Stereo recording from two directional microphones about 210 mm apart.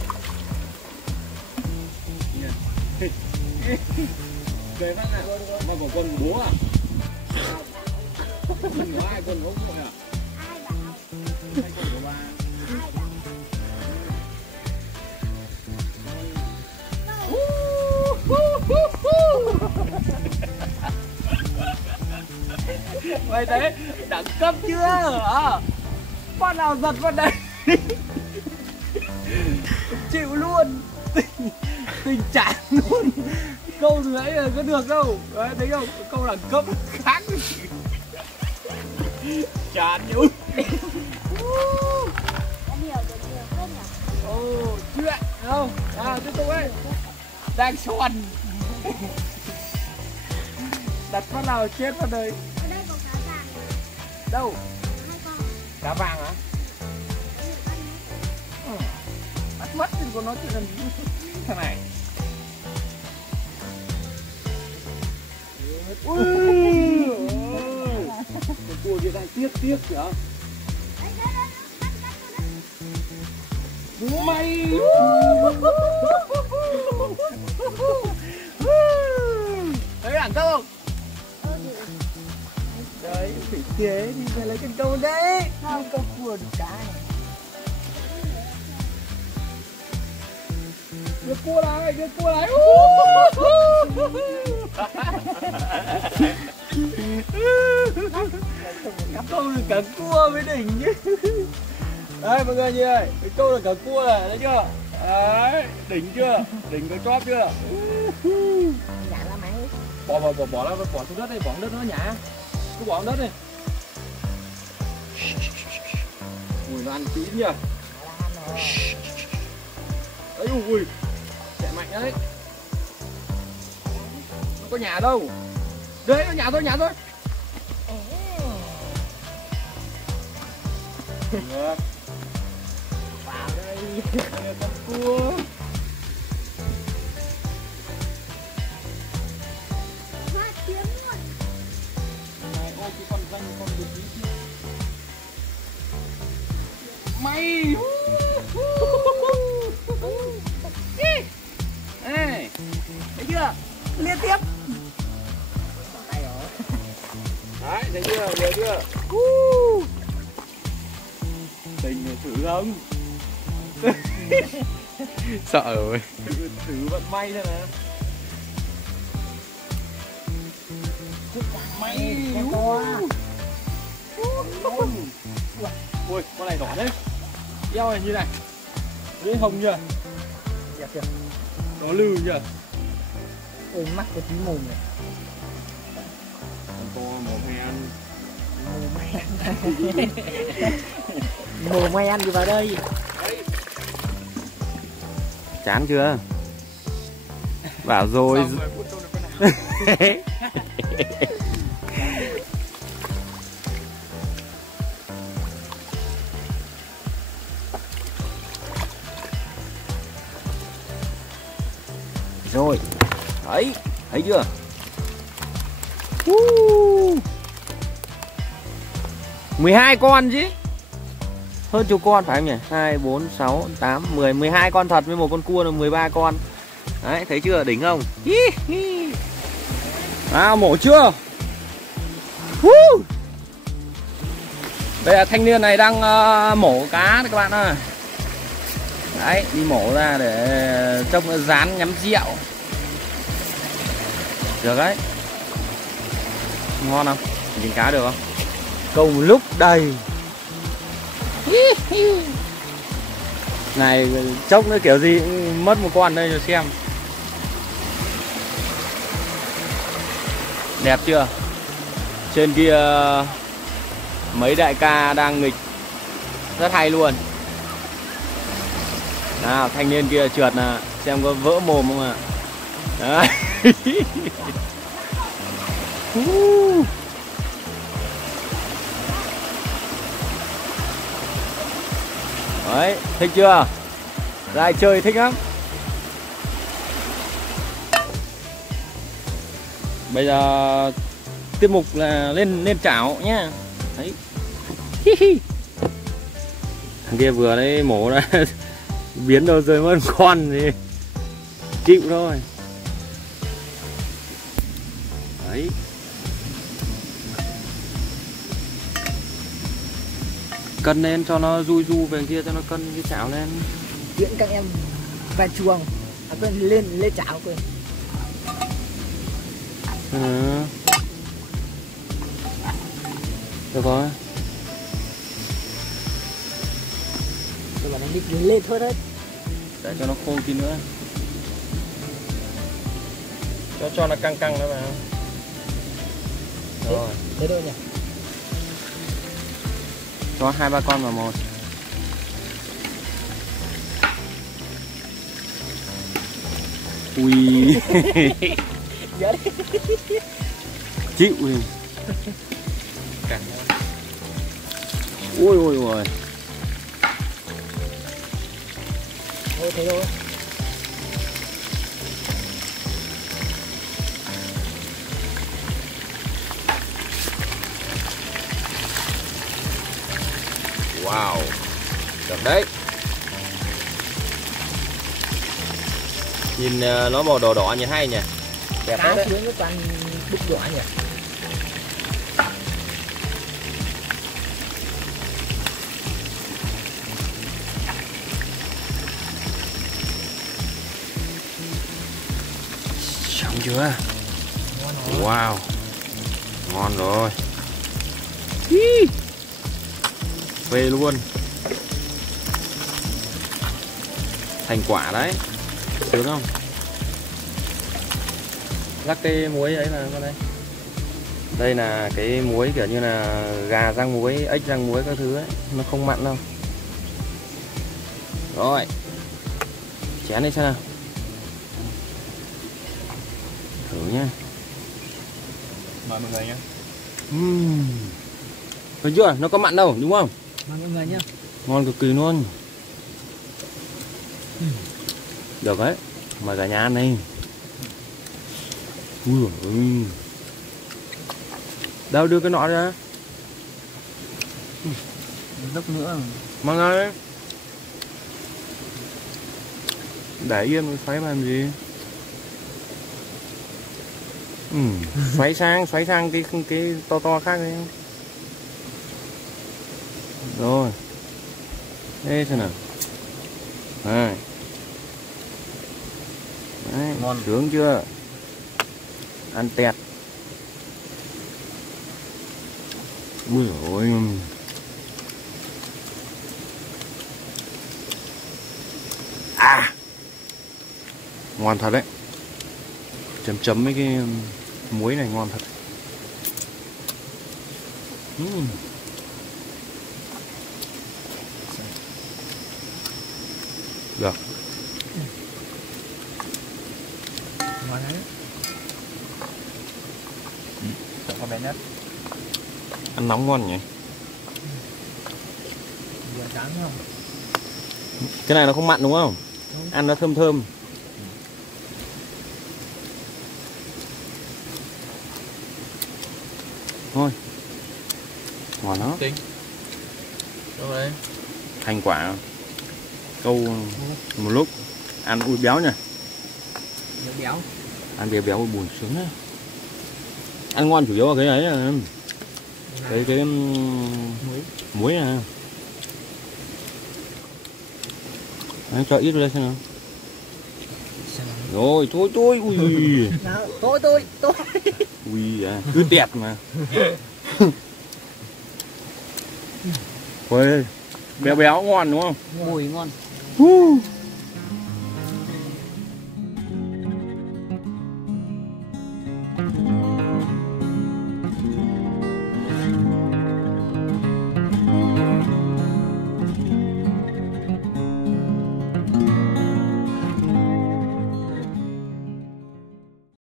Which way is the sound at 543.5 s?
50° right (ahead or behind).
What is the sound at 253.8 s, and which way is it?
Speech, 20° left (ahead or behind).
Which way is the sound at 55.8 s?
10° left (ahead or behind).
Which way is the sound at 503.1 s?
25° left (ahead or behind).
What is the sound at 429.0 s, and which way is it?
Speech, 20° left (ahead or behind).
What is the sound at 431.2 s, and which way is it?
Speech, 20° left (ahead or behind).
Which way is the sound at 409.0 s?
5° right (ahead or behind).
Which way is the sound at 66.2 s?
30° left (ahead or behind).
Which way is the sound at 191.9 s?
15° right (ahead or behind).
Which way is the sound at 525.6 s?
15° left (ahead or behind).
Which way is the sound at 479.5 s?
10° left (ahead or behind).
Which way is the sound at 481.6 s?
5° left (ahead or behind).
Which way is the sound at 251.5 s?
20° left (ahead or behind).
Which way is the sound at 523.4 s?
5° left (ahead or behind).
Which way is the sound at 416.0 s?
15° left (ahead or behind).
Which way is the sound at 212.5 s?
5° left (ahead or behind).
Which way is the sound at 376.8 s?
Centre (ahead or behind).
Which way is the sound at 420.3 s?
20° left (ahead or behind).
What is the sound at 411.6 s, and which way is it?
Speech, 10° left (ahead or behind).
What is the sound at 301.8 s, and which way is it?
Speech, 10° right (ahead or behind).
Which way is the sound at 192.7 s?
5° right (ahead or behind).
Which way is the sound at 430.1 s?
25° left (ahead or behind).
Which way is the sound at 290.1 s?
5° right (ahead or behind).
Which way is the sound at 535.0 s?
25° left (ahead or behind).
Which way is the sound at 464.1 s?
5° left (ahead or behind).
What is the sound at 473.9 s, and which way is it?
Speech, 15° left (ahead or behind).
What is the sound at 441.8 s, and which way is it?
Speech, 5° left (ahead or behind).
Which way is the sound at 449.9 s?
5° left (ahead or behind).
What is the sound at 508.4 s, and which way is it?
Speech, 20° left (ahead or behind).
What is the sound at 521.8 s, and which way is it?
Speech, 5° left (ahead or behind).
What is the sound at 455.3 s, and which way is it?
Speech, 15° left (ahead or behind).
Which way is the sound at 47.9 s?
Centre (ahead or behind).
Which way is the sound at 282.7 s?
5° left (ahead or behind).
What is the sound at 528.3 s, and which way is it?
Speech, 20° left (ahead or behind).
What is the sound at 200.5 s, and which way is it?
Music, 25° left (ahead or behind).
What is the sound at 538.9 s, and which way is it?
Speech, 25° left (ahead or behind).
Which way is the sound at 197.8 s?
10° left (ahead or behind).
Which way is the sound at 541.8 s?
25° left (ahead or behind).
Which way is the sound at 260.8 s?
Centre (ahead or behind).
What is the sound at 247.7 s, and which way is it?
Speech, 5° left (ahead or behind).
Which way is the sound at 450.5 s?
10° left (ahead or behind).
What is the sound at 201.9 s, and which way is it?
Music, 10° left (ahead or behind).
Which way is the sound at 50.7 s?
10° left (ahead or behind).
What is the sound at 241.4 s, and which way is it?
Speech, 5° left (ahead or behind).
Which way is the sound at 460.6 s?
15° left (ahead or behind).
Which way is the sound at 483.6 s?
Centre (ahead or behind).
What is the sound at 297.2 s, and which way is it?
Speech, 10° right (ahead or behind).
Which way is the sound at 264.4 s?
Centre (ahead or behind).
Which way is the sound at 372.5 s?
Centre (ahead or behind).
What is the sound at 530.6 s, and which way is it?
Speech, 25° left (ahead or behind).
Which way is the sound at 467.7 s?
15° left (ahead or behind).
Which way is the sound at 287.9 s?
5° left (ahead or behind).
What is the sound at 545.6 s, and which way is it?
Speech, 20° left (ahead or behind).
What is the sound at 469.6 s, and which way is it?
Speech, 15° left (ahead or behind).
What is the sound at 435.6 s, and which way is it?
Speech, 25° left (ahead or behind).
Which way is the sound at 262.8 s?
Centre (ahead or behind).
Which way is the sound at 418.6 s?
20° left (ahead or behind).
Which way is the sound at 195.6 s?
10° left (ahead or behind).